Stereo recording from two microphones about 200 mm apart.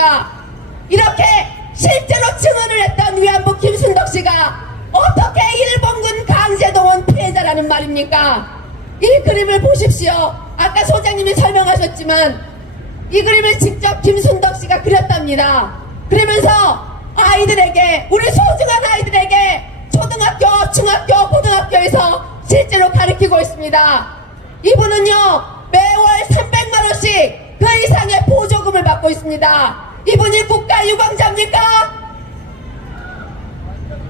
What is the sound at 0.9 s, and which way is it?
A man's voice, 40° left (ahead or behind).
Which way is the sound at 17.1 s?
40° left (ahead or behind).